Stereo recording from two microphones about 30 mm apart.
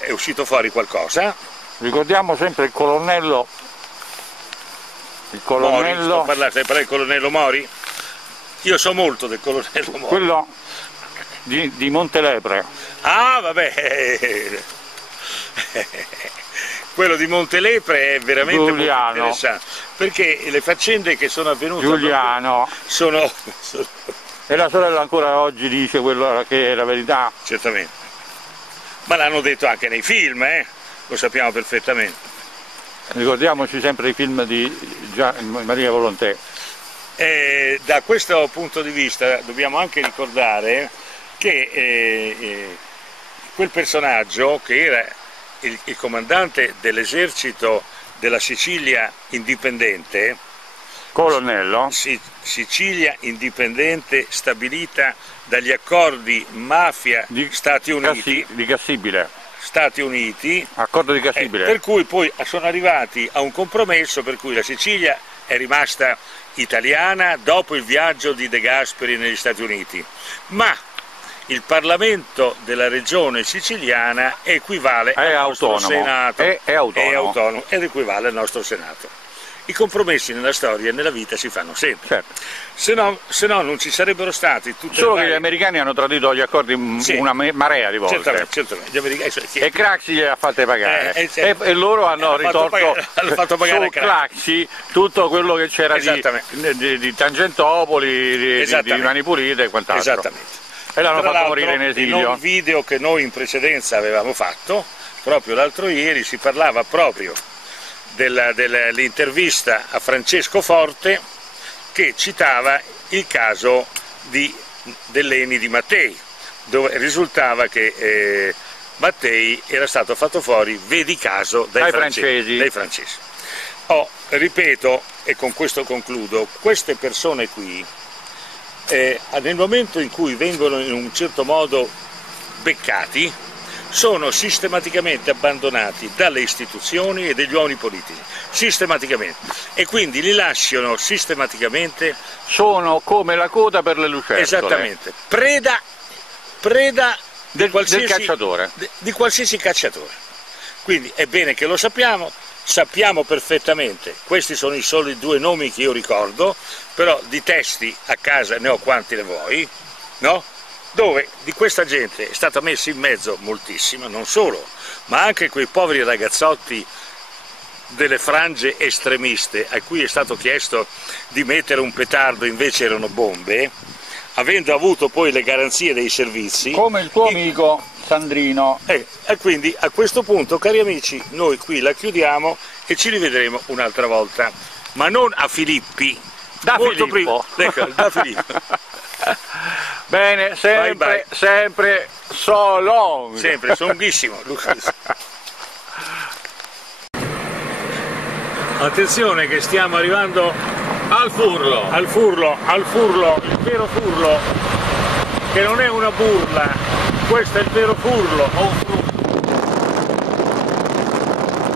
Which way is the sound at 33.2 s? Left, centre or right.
Right.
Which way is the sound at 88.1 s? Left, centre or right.
Centre.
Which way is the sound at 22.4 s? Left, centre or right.
Right.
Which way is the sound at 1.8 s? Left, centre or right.
Right.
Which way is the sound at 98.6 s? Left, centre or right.
Centre.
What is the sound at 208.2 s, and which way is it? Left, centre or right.
Speech, centre.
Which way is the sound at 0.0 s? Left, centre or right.
Centre.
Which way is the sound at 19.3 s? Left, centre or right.
Centre.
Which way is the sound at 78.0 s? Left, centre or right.
Centre.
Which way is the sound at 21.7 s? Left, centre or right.
Right.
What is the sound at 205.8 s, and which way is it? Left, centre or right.
Speech, left.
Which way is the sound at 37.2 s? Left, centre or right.
Centre.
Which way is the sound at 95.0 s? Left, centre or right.
Right.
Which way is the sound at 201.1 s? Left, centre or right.
Left.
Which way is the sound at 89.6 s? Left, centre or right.
Right.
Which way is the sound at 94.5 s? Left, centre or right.
Right.